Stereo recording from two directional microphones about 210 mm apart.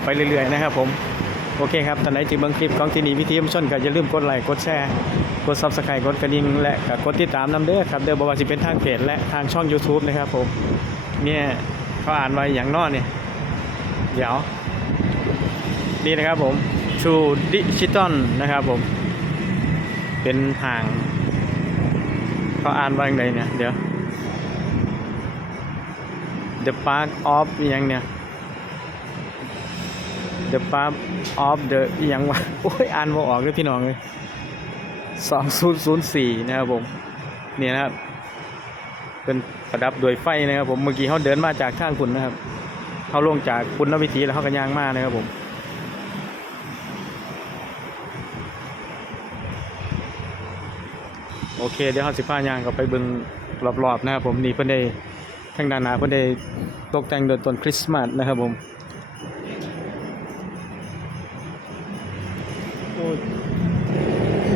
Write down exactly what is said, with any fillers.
ไปเรื่อยๆนะครับผมโอเคครับตอนไหนที่เบิ่งคลิปของที่นี่วิธีชุมชนก็อย่าลืมกดไลค์กดแชร์กด ซับสไครบ์ กดกระดิ่งและก็กดติดตามนำเด้อครับเด้อบ่ว่าสิเป็นทางเพจและทางช่อง YouTube นะครับผมเนี่ยเขาอ่านไว้อย่างน้อเนี่ยเดี๋ยวนี่นะครับผม True Digital นะครับผมเป็นห่างเขาอ่านว่าอย่างไรเนี่ยเดี๋ยว The Park of อย่างเนี่ย The Park of the อย่างวะโอ้ยอ่านบ่ออกเลยพี่น้องเลยสองพันสี่นะครับผมเนี่ยนะครับเป็นประดับโดยไฟนะครับผมเมื่อกี้เขาเดินมาจากข้างคุณนะครับเขาลงจากปุณณวิถีแล้วเขาก็ย่างมานะครับผมโอเคเดี๋ยวเขาสิพาย่างก็ไปเบิ่งรอบๆนะครับผมนี่เพิ่นได้ทางด้านหน้าเพิ่นได้ตกแต่งโดยต้นคริสต์มาสนะครับผมโอ้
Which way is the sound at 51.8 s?
5° right (ahead or behind).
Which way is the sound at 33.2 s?
25° left (ahead or behind).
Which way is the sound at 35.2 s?
15° left (ahead or behind).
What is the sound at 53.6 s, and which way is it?
A man's voice, centre (ahead or behind).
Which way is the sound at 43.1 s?
5° left (ahead or behind).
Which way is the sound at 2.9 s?
15° left (ahead or behind).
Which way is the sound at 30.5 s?
10° left (ahead or behind).